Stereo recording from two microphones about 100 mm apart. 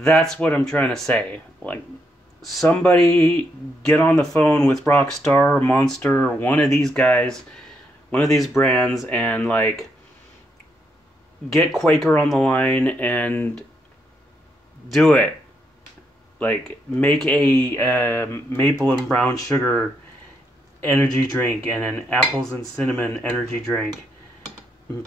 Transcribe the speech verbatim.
That's what I'm trying to say. Like, somebody get on the phone with Rockstar or Monster or one of these guys, one of these brands, and like get Quaker on the line and do it. Like, make a uh, maple and brown sugar energy drink and an apples and cinnamon energy drink.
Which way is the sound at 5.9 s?
10° left (ahead or behind).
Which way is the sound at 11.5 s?
Centre (ahead or behind).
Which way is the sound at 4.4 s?
15° left (ahead or behind).